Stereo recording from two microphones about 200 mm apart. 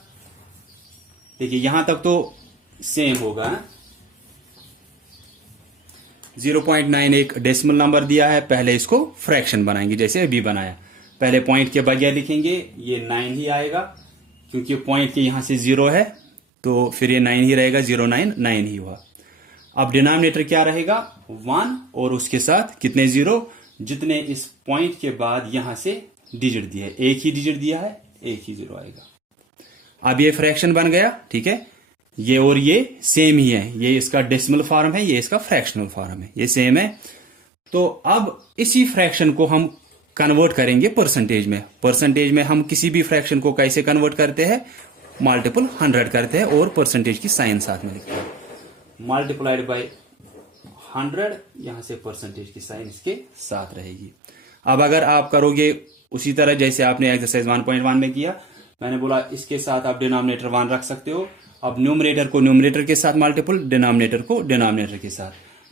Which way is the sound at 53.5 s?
40° right (ahead or behind).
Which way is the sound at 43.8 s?
45° right (ahead or behind).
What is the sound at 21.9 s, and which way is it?
Speech, 35° right (ahead or behind).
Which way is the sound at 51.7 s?
20° right (ahead or behind).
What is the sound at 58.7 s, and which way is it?
A man's voice, 25° right (ahead or behind).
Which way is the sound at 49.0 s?
25° right (ahead or behind).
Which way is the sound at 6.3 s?
45° right (ahead or behind).